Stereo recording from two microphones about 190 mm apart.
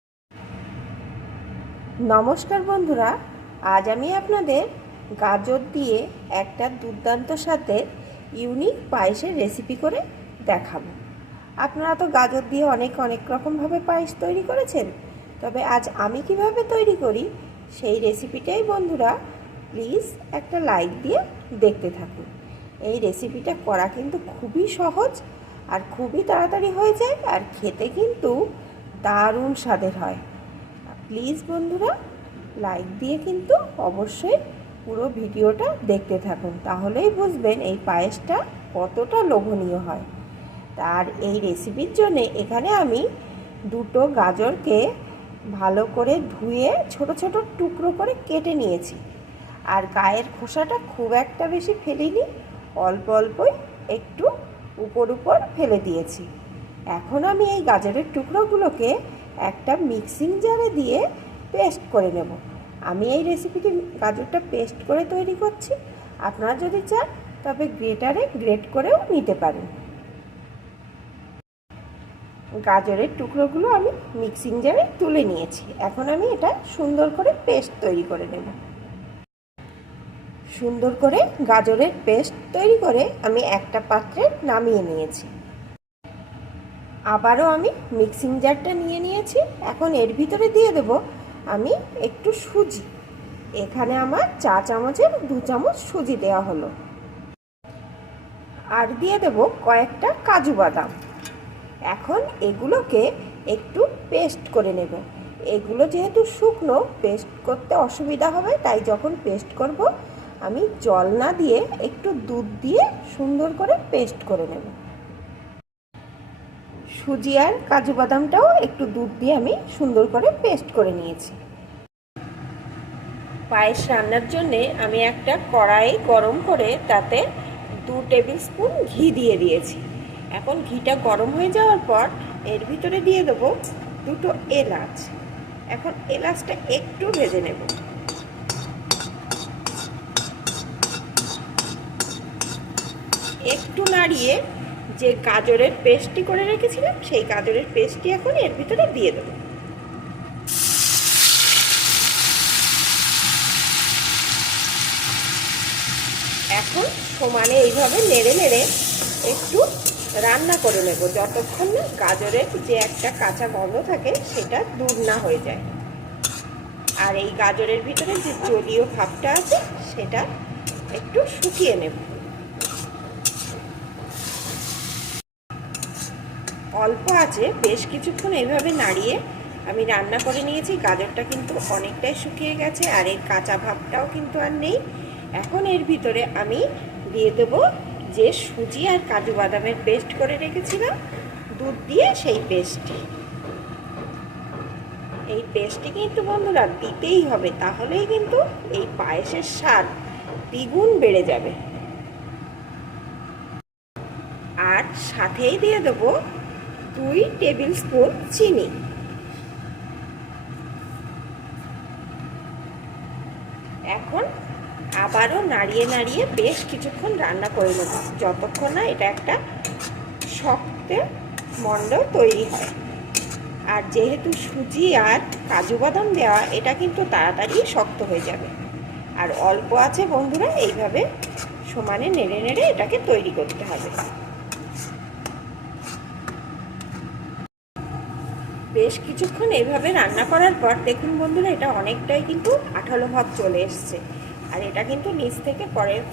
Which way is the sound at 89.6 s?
20° right (ahead or behind).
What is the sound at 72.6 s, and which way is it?
A woman's voice, 25° right (ahead or behind).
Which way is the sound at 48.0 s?
15° right (ahead or behind).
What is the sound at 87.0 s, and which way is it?
A woman's voice, 20° right (ahead or behind).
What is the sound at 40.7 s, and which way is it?
A woman's voice, 15° right (ahead or behind).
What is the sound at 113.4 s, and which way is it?
A woman's voice, 15° right (ahead or behind).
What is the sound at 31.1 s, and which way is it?
A woman's voice, 15° right (ahead or behind).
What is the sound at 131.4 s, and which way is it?
A woman's voice, 35° right (ahead or behind).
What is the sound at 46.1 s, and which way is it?
A woman's voice, 15° right (ahead or behind).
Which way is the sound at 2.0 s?
15° right (ahead or behind).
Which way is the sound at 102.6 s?
20° right (ahead or behind).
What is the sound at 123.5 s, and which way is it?
A woman's voice, 35° right (ahead or behind).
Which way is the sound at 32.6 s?
15° right (ahead or behind).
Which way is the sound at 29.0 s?
15° right (ahead or behind).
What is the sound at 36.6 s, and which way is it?
A woman's voice, 15° right (ahead or behind).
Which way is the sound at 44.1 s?
15° right (ahead or behind).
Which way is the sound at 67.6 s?
15° right (ahead or behind).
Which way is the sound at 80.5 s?
20° right (ahead or behind).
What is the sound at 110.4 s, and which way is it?
Speech, 15° right (ahead or behind).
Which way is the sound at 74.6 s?
20° right (ahead or behind).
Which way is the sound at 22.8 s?
15° right (ahead or behind).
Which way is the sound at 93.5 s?
20° right (ahead or behind).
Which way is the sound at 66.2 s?
15° right (ahead or behind).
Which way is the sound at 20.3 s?
15° right (ahead or behind).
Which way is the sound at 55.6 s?
15° right (ahead or behind).